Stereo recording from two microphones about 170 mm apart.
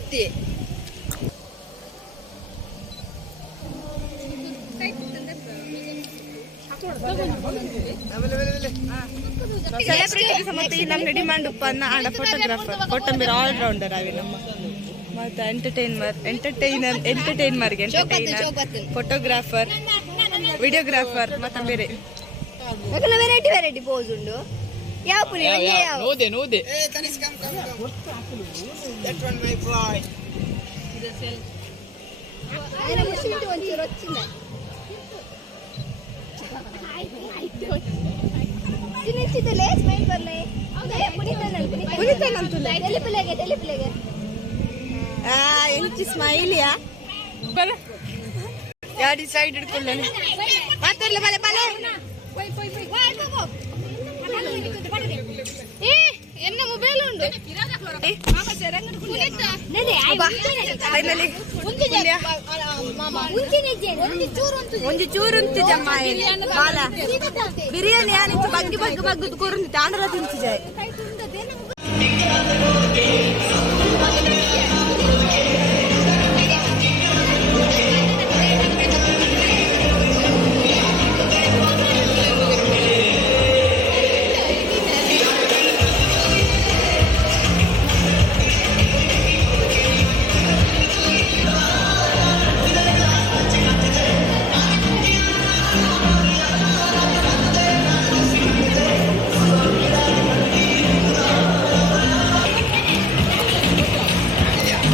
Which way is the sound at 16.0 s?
5° right (ahead or behind).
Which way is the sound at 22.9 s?
20° right (ahead or behind).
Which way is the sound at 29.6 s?
20° right (ahead or behind).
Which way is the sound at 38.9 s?
15° left (ahead or behind).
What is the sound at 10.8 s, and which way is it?
Speech, 10° right (ahead or behind).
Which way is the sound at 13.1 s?
35° right (ahead or behind).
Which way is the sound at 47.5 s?
75° right (ahead or behind).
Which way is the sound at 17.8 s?
65° right (ahead or behind).